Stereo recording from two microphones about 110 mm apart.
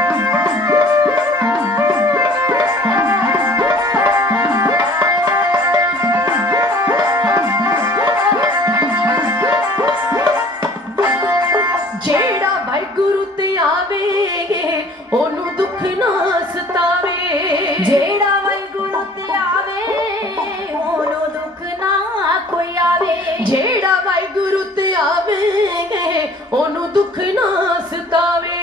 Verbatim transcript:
जेड़ा वाहिगुरु ते आवे ओनू दुख ना सतावे।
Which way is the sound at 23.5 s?
30° right (ahead or behind).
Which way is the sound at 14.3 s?
35° right (ahead or behind).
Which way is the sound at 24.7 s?
40° right (ahead or behind).